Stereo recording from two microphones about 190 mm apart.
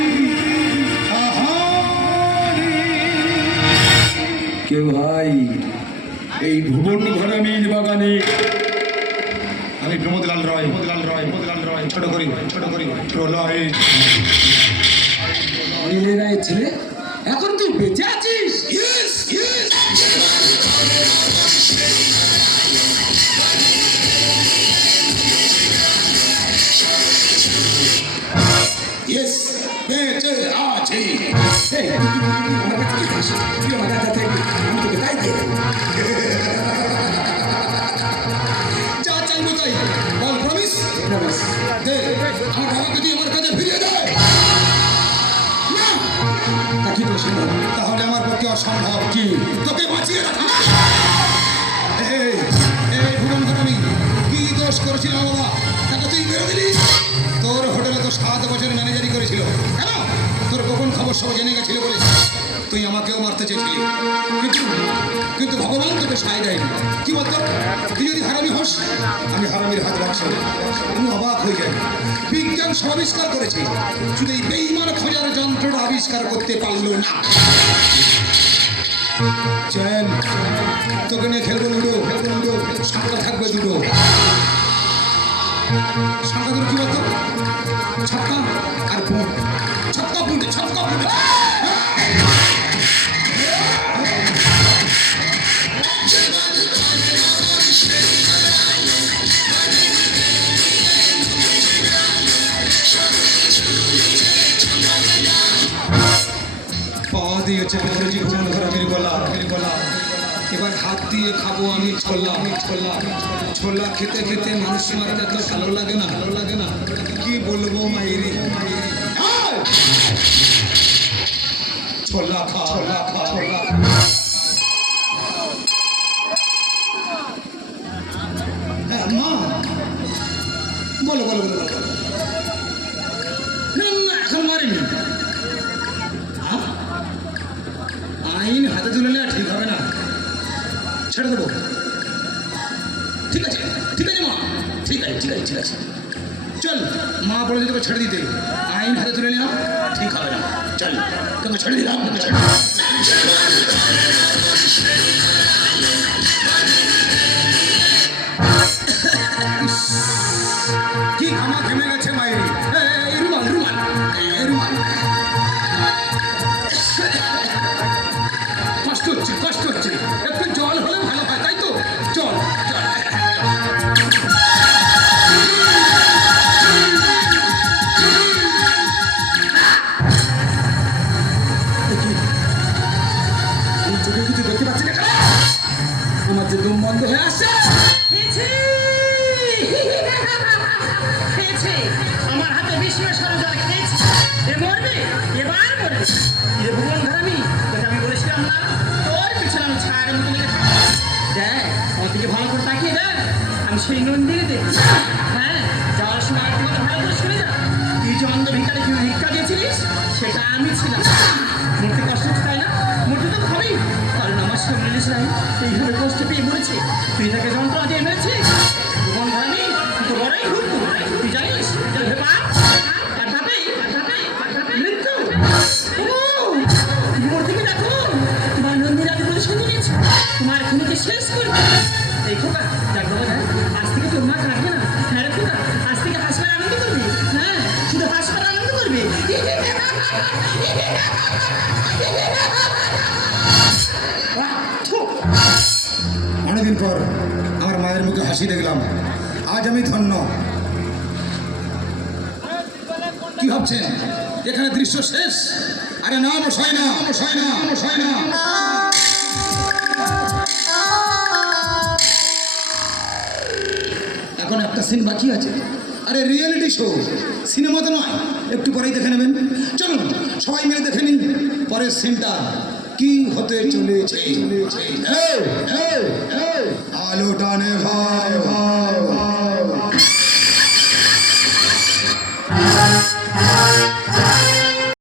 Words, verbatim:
কে ভাই এই ভুবন ভরা মিল বাগানে আমি প্রমোদলাল রয় প্রমোদলাল রয় প্রমোদলাল রয় ছোট করি ছোট করি প্রলয় অনিলের রায়ের ছেলে এখন তুই বেঁচে আছিস? ইয়েস ইয়েস ইয়েস বেঁচে আছি। এই আমার কাছে কি আসে তুই আমার কাছে থেকে আমি তোকে তাই দিয়ে যা চাইবো তাই বল। প্রমিস প্রমিস দে আমার বাবাকে তুই আমার কাছে ফিরিয়ে দে। না তা কি প্রশ্ন? তাহলে আমার পক্ষে অসম্ভব কি তোকে বাঁচিয়ে রাখা। এই এই ভুবন আমি কি দোষ করেছিলাম বাবা তাকে তুই বেরো দিলি? তোর হোটেলে তো সাত বছর ম্যানেজারি করেছিল, কেন তোর গোপন খবর সব জেনে গেছিল বলে তুই আমাকেও মারতে চেয়েছিলি, কিন্তু কিন্তু ভগবান তোকে সায় দেয়নি। কি বলতো তুই যদি হারামি হোস আমি হারামির হাত বাক্স আমি অবাক হয়ে যাই। বিজ্ঞান সব আবিষ্কার করেছে, শুধু এই বেইমান খোঁজার যন্ত্রটা আবিষ্কার করতে পারল না। চল তোকে নিয়ে খেলবো লুডো খেলবো লুডো সাতটা থাকবে দুটো। সংখ্যা দুটো কি বলতো? ছক্কা আর পুট, ছক্কা পুটে ছক্কা পুটে। পা দিয়েছে পেরেছি ভুবন ঘরামির গলা গলা এবার হাত দিয়ে খাবো আমি ছোলা আমি ছোলা ছোলা খেতে খেতে মানুষ মারতে এত ভালো লাগে না ভালো লাগে না কি বলবো মাইরি। ছোলা খা ছোলা খা ছোলা মা বলো বলো বলো বলো। না এখন মারিনি, আইন হাতে তুলে নেওয়া ঠিক হবে না, ছেড়ে দেবো। ঠিক আছে ঠিক আছে মা, ঠিক আছে ঠিক আছে ঠিক আছে চল। মা বলে তোকে ছেড়ে দিতে, আইন হাতে তুলে নেওয়া ঠিক হবে না, চল তোকে ছেড়ে দিলাম তোকে ছেড়ে দিলাম। কি ঘামা ঘেমে গেছে মায়েরি। রুমাল রুমাল রুমাল কষ্ট হচ্ছে কষ্ট হচ্ছে, একটু জল হলে ভালো হয় তাই তো? চল চল। চোখে কিছু দেখতে পাচ্ছি না, আমার যে দম বন্ধ হয়ে আসছে। আমার হাতে বিষমের সরঞ্জাম খেয়েছে, এ মরবে এবার মরবে। এ ভুবন ঘরামি তোকে আমি বলেছিলাম না তোর পিছনে আমি ছায়ের মতো লেগে থাকবো। দেখ আমার দিকে ভালো করে তাকিয়ে দেখ, আমি সেই নন্দিনী দেখছি। হ্যাঁ যাওয়ার সময় একটু কথা ভালো করে শুনে যা, তুই যে অন্ধ ভিকারে কি ভিক্ষা দিয়েছিলিস সেটা আমি ছিলাম। মূর্তি কষ্ট হচ্ছে তাই না? মূর্তি তো হবেই, কারণ আমার সামনে নিশ্চয় এইভাবে কষ্ট পেয়ে মরেছে, তুই তাকে যন্ত্রণা দিয়ে মেরেছিস। ভুবন ঘরামি তুই তো বড়াই ঘুরতু, তুই জানিস মৃত্যু। মূর্তিকে দেখো তোমার নন্দী রাতে বলে শুনে নিয়েছে তোমার খুনিকে শেষ করবে। এই খোকা দেখ বাবা দেখ, আজ থেকে তোর মা কাটবে না। হ্যাঁ রে খোকা, আজ থেকে হাসপার আনন্দ করবি। হ্যাঁ শুধু হাসপার আনন্দ করবি। অনেকদিন পর আমার মায়ের মুখে হাসি দেখলাম, আজ আমি ধন্য। কি ভাবছেন এখানে দৃশ্য শেষ? আরে না বসাই না বসাই না বসাই না। এখন একটা সিন বাকি আছে। আরে রিয়েলিটি শো, সিনেমা তো নয়, একটু পরেই দেখে নেবেন। চলুন সবাই মিলে দেখে নিন পরের সিনটা কি হতে চলেছে। আলোটা নেভাও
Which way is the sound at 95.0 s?
55° right (ahead or behind).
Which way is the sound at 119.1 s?
55° right (ahead or behind).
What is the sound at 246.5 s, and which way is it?
Music, 50° right (ahead or behind).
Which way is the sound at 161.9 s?
55° right (ahead or behind).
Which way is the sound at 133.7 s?
55° right (ahead or behind).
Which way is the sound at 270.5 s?
45° right (ahead or behind).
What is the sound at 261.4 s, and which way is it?
Music, 55° right (ahead or behind).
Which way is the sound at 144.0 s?
50° right (ahead or behind).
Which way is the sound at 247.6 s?
60° right (ahead or behind).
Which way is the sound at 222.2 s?
55° right (ahead or behind).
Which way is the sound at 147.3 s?
50° right (ahead or behind).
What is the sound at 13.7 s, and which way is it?
Speech, 75° right (ahead or behind).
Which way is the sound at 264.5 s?
50° right (ahead or behind).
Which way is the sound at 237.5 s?
55° right (ahead or behind).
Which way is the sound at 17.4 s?
55° right (ahead or behind).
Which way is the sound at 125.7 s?
55° right (ahead or behind).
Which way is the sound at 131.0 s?
50° right (ahead or behind).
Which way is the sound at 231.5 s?
55° right (ahead or behind).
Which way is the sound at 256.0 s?
60° right (ahead or behind).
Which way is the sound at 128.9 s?
50° right (ahead or behind).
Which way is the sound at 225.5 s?
55° right (ahead or behind).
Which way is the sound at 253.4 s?
60° right (ahead or behind).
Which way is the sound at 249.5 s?
60° right (ahead or behind).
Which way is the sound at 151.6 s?
50° right (ahead or behind).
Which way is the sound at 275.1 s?
45° right (ahead or behind).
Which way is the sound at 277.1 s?
50° right (ahead or behind).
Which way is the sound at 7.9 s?
75° right (ahead or behind).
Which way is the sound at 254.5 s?
60° right (ahead or behind).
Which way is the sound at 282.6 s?
50° right (ahead or behind).